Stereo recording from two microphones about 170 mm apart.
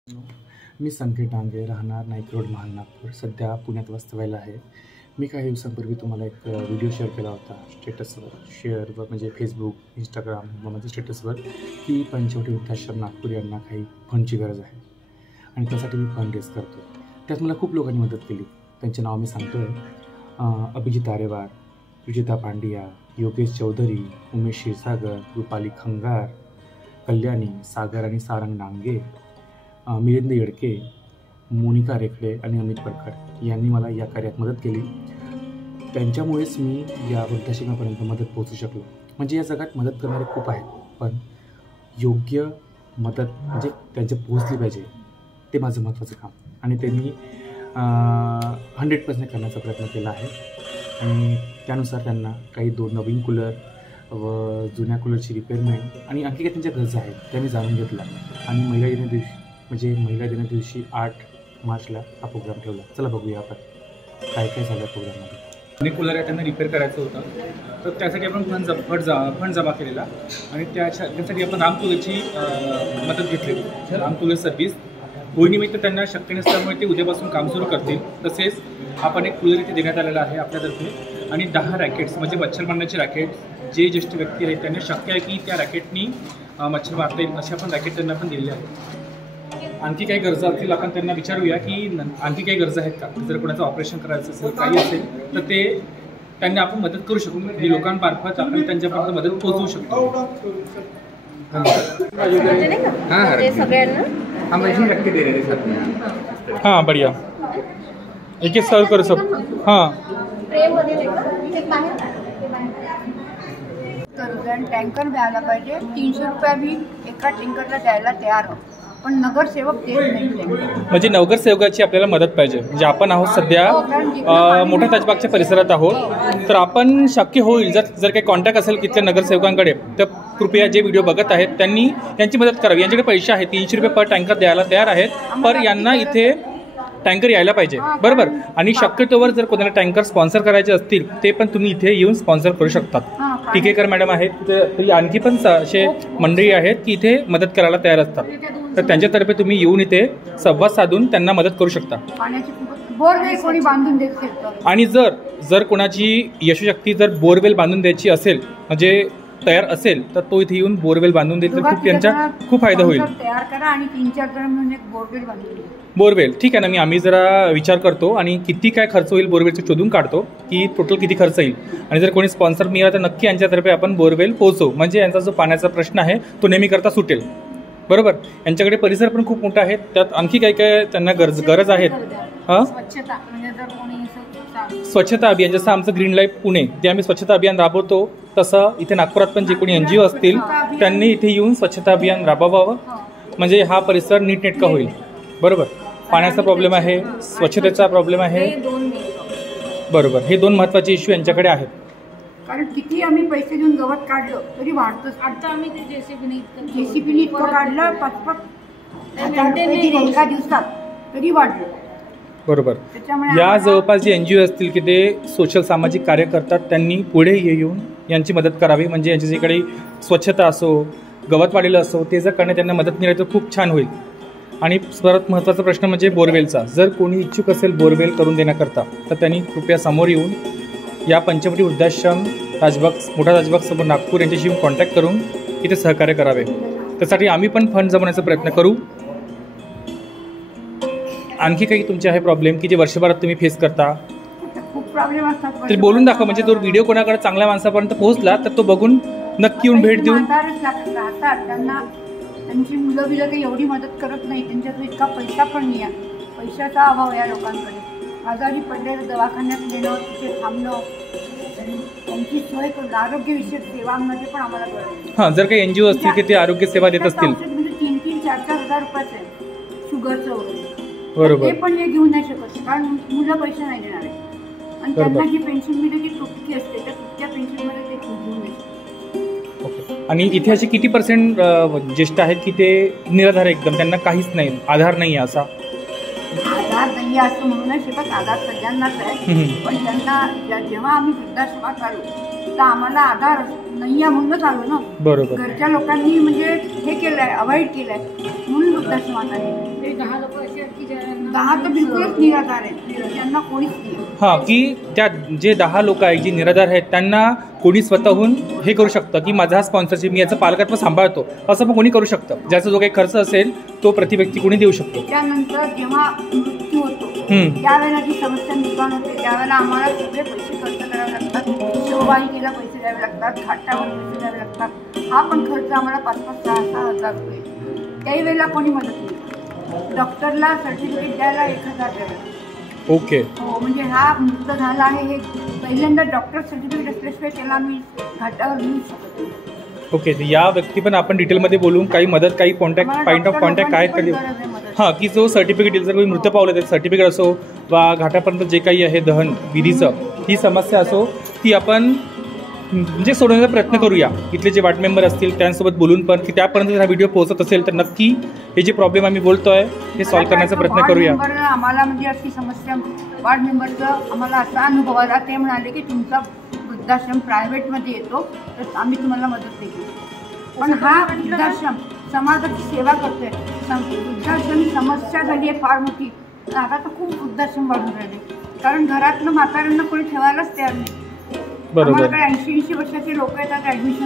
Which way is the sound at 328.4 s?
Centre (ahead or behind).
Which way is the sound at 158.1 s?
Centre (ahead or behind).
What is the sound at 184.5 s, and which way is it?
A woman's voice, centre (ahead or behind).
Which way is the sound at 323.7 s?
Centre (ahead or behind).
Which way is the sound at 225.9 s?
5° right (ahead or behind).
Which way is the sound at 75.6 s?
10° left (ahead or behind).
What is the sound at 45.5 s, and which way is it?
Speech, 5° left (ahead or behind).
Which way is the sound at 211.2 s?
15° right (ahead or behind).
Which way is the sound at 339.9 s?
Centre (ahead or behind).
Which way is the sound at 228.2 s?
5° right (ahead or behind).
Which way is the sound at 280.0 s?
Centre (ahead or behind).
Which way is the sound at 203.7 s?
Centre (ahead or behind).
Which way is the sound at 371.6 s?
Centre (ahead or behind).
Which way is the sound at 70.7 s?
Centre (ahead or behind).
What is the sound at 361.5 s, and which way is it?
A woman's voice, 5° right (ahead or behind).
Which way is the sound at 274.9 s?
5° right (ahead or behind).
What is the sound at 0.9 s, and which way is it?
Speech, centre (ahead or behind).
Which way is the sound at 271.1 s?
Centre (ahead or behind).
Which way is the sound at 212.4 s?
5° right (ahead or behind).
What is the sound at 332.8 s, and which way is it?
A woman's voice, centre (ahead or behind).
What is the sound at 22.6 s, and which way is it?
Speech, 5° left (ahead or behind).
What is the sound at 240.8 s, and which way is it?
Speech, centre (ahead or behind).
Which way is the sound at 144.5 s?
20° left (ahead or behind).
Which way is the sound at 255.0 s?
Centre (ahead or behind).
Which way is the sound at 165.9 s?
Centre (ahead or behind).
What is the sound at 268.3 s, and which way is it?
Music, centre (ahead or behind).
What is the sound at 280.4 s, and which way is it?
Speech, 15° left (ahead or behind).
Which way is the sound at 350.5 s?
20° right (ahead or behind).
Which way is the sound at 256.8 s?
20° right (ahead or behind).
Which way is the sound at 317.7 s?
Centre (ahead or behind).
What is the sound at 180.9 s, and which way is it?
A woman's voice, 5° right (ahead or behind).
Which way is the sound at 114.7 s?
5° right (ahead or behind).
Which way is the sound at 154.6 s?
Centre (ahead or behind).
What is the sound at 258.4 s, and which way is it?
A woman's voice, 20° right (ahead or behind).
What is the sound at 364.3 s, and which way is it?
A woman's voice, 15° right (ahead or behind).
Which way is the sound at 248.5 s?
Centre (ahead or behind).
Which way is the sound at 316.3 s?
Centre (ahead or behind).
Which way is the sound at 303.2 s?
Centre (ahead or behind).